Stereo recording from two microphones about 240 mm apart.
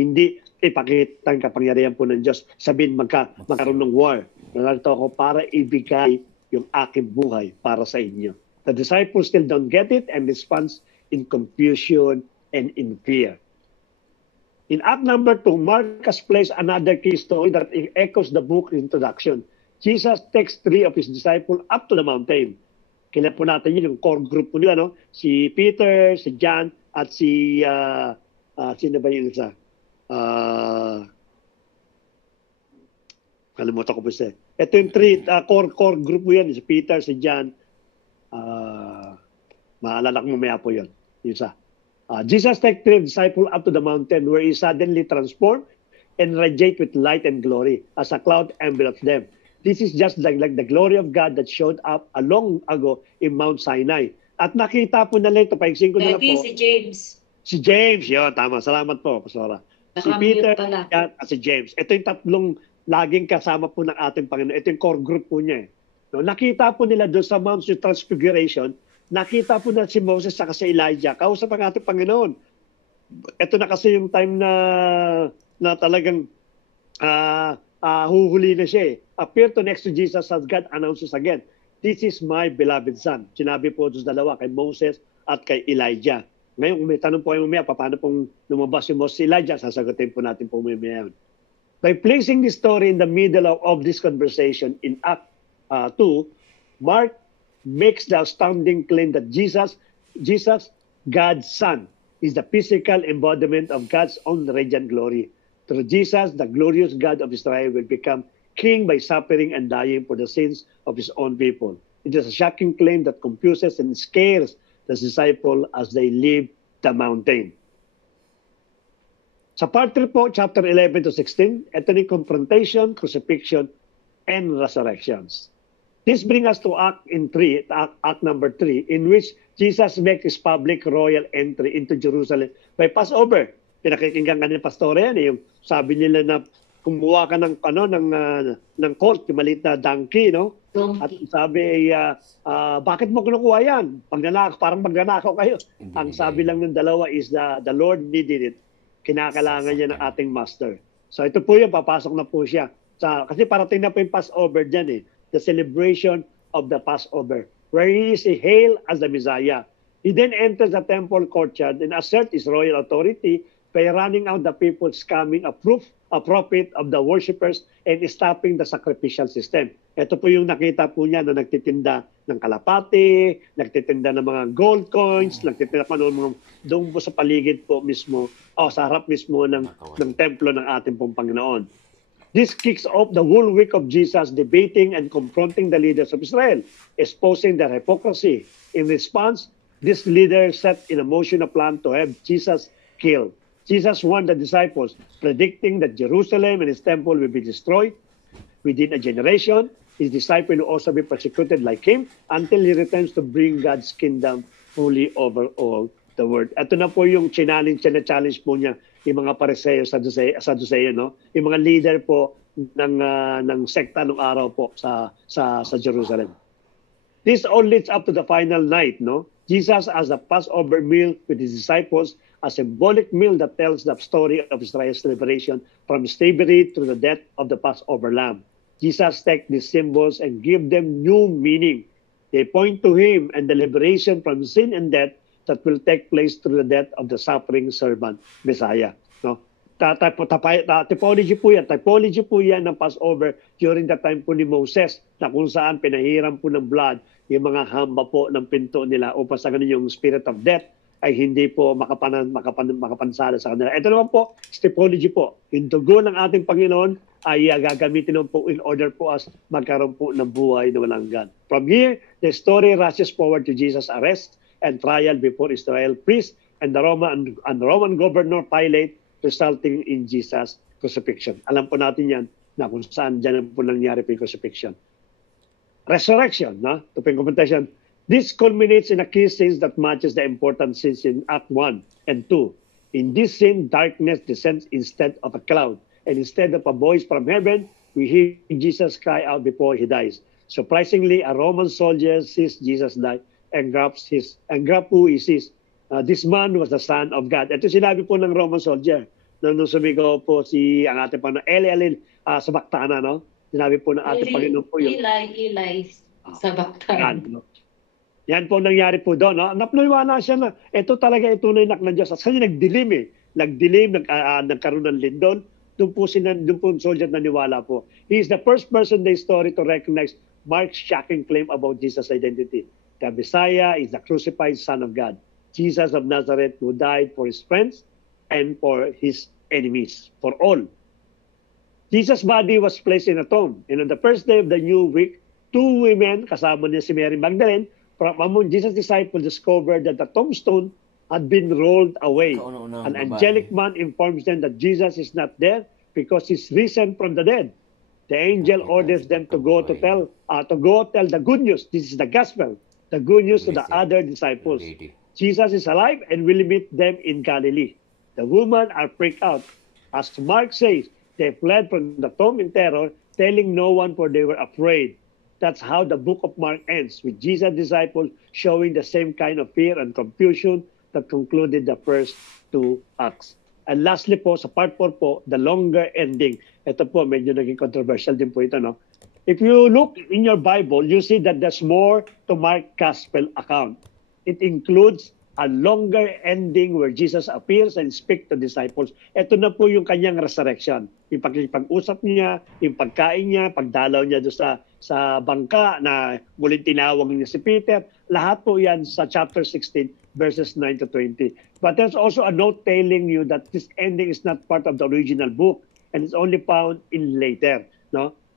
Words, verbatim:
Hindi ipakita ang kapangyarihan po ng Diyos. Sabihin magka, magkaroon ng war. Narito ako para ibigay yung aking buhay para sa inyo. The disciples still don't get it and responds in confusion and in fear. In Act number two, Mark has placed another key story that echoes the book introduction. Jesus takes three of his disciples up to the mountain. Kailan po natin yun, yung core group po nila, no? Si Peter, si John, at si, uh, uh, sino ba yung isa? Uh, kalimutan ko po siya. Ito yung three, uh, core, core group po yan, si Peter, si John, uh, maalala ko mamaya po yun, yung isa. Uh, Jesus takes three disciples up to the mountain where he suddenly transformed and radiate with light and glory as a cloud envelops them. This is just like, like the glory of God that showed up a long ago in Mount Sinai. At nakita po na lang ito, paigsin ko na lang po. si James. Si James, yun, tama. Salamat po, Pastora. Si Peter at si James. Ito yung tatlong laging kasama po ng ating Panginoon. Ito yung core group po niya. No, nakita po nila doon sa Mount Transfiguration, nakita po na si Moses at si Elijah. Kausap ang ating Panginoon. Ito na kasi yung time na, na talagang uh, uh, huhuli na siya. Appear to next to Jesus as God announces again, "This is my beloved son." Sinabi po doon dalawa, kay Moses at kay Elijah. Ngayon, may tanong po kayo mamaya, paano pong lumabas si Moses Elijah? Sasagutin po natin po mamaya yun. By placing this story in the middle of, of this conversation in Act uh, two, Mark makes the astounding claim that Jesus, Jesus, God's Son, is the physical embodiment of God's own radiant glory. Through Jesus, the glorious God of Israel will become king by suffering and dying for the sins of his own people. It is a shocking claim that confuses and scares the disciples as they leave the mountain. Sa part three po, chapter eleven to sixteen, ito ni confrontation, crucifixion, and resurrections. This brings us to Act in three, act, act number three, in which Jesus makes his public royal entry into Jerusalem by Passover. Pinakikinggan ka ng pastore yan, eh, yung sabi nila na kumuha ka ng ano ng uh, ng colt, maliit na donkey, no? Donkey. At sabi uh, uh, bakit mo kinukuha yan? Pagnanakaw, parang magnanakaw kayo. Mm-hmm. Ang sabi lang ng dalawa is the the Lord needed it. Kinakailangan niya ng ating master. So ito po 'yung papasok na po siya. Sa kasi parating na po 'yung Passover diyan eh. The celebration of the Passover where he is hailed as the Messiah. He then enters the temple courtyard and asserts his royal authority by running out the people, scamming a proof a prophet of the worshippers and stopping the sacrificial system. Ito po yung nakita po niya na nagtitinda ng kalapati, nagtitinda ng mga gold coins, nagtitinda pa noon mga doon po sa paligid po mismo, o oh, sa harap mismo ng, ng templo ng ating pong Panginoon. This kicks off the whole week of Jesus debating and confronting the leaders of Israel, exposing their hypocrisy. In response, this leader set in motion a plan to have Jesus killed. Jesus warned the disciples, predicting that Jerusalem and his temple will be destroyed within a generation. His disciples will also be persecuted like him until he returns to bring God's kingdom fully over all the world. Ito na po yung challenge na challenge po niya yung mga Pariseo, Sadduceo, no? Yung mga leader po ng uh, ng sekta nung araw po sa sa sa Jerusalem. This all leads up to the final night, no? Jesus as the Passover meal with his disciples, a symbolic meal that tells the story of Israel's liberation from slavery through the death of the Passover lamb. Jesus takes these symbols and gives them new meaning. They point to him and the liberation from sin and death that will take place through the death of the suffering servant, Messiah. No? Typology po yan. Typology po yan ng Passover during the time po ni Moses na kung saan pinahiram po ng blood yung mga hamba po ng pinto nila upang sa ganun yung spirit of death ay hindi po makapanan, makapan, makapansala sa kanila. Ito naman po, typology po. Yung dugo ng ating Panginoon ay uh, gagamitin naman po in order po as magkaroon po ng buhay na walang hanggan. From here, the story rushes forward to Jesus' arrest and trial before Israel priest and the Roman, and Roman governor Pilate, resulting in Jesus' crucifixion. Alam po natin yan na kung saan dyan po nangyari po yung crucifixion. Resurrection, no? To po yung commentation. This culminates in a key scene that matches the important scenes in Act one and two. In this scene, darkness descends instead of a cloud. And instead of a voice from heaven, we hear Jesus cry out before he dies. Surprisingly, a Roman soldier sees Jesus die and grabs his and grab who he sees. Uh, this man was the Son of God. Ito sinabi po ng Roman soldier. Nung, nung sumigaw po si ang ating Panginoon, Eli, Eli, uh, sa Baktana, no? Sinabi po ng ating Panginoon po yung Eli, Eli, sa Baktana. Uh, no? Yan po nangyari po doon. No? Napaniwala siya na ito talaga ito na inak ng Diyos. At kasi nagdilim eh. Nagdilim, nag, uh, nagkaroon ng lindon. Doon po, sinan, doon po soldier naniwala po. He is the first person in the story to recognize Mark's shocking claim about Jesus' identity. The Messiah is the crucified Son of God. Jesus of Nazareth who died for his friends and for his enemies, for all. Jesus' body was placed in a tomb. And on the first day of the new week, two women, kasama niya si Mary Magdalene, from among Jesus' disciples discovered that the tombstone had been rolled away. Oh, no, no, An no, angelic no, man informs them that Jesus is not there because he's risen from the dead. The angel orders them to go to tell, uh, to go tell the good news. This is the gospel, the good news to the other disciples. Jesus is alive and will meet them in Galilee. The women are freaked out. As Mark says, they fled from the tomb in terror, telling no one for they were afraid. That's how the book of Mark ends, with Jesus' disciples showing the same kind of fear and confusion that concluded the first two acts. And lastly po, sa part four po, the longer ending. Ito po, medyo naging controversial din po ito, no? If you look in your Bible, you see that there's more to Mark's gospel account. It includes a longer ending where Jesus appears and speaks to disciples. Ito na po yung kanyang resurrection. Yung pag-usap niya, yung pagkain niya, pagdalaw niya doon sa, sa bangka na muling tinawag niya si Peter. Lahat po yan sa chapter sixteen, verses nine to twenty. But there's also a note telling you that this ending is not part of the original book and it's only found in later. No?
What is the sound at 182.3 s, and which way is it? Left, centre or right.
Speech, left.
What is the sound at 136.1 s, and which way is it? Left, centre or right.
Speech, left.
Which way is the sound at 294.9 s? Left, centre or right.
Left.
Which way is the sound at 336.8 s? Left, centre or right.
Left.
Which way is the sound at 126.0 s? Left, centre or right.
Left.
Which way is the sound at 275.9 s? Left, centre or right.
Left.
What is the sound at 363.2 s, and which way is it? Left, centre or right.
Speech, left.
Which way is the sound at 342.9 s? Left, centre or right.
Left.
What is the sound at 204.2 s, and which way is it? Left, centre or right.
Speech, left.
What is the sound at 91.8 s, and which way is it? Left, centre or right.
Speech, left.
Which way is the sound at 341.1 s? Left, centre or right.
Left.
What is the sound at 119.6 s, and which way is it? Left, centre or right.
Speech, left.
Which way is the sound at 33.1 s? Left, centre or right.
Left.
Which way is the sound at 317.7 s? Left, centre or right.
Left.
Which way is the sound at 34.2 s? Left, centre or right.
Left.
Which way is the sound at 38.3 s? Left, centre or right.
Left.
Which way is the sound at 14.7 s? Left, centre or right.
Left.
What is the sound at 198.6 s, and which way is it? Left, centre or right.
Speech, left.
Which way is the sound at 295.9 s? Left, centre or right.
Left.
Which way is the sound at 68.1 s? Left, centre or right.
Left.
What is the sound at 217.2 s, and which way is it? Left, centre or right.
Speech, left.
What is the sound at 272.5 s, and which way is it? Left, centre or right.
Speech, left.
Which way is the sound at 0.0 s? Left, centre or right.
Left.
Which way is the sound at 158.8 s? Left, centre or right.
Left.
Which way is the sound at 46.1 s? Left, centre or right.
Left.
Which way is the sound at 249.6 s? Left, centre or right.
Left.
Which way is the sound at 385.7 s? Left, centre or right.
Left.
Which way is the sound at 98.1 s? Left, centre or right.
Left.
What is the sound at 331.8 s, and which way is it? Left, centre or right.
A man's voice, left.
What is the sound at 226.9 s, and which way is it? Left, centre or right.
Speech, left.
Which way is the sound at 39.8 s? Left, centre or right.
Left.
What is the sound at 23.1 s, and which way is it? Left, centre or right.
A man's voice, left.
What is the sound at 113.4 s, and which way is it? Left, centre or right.
Speech, left.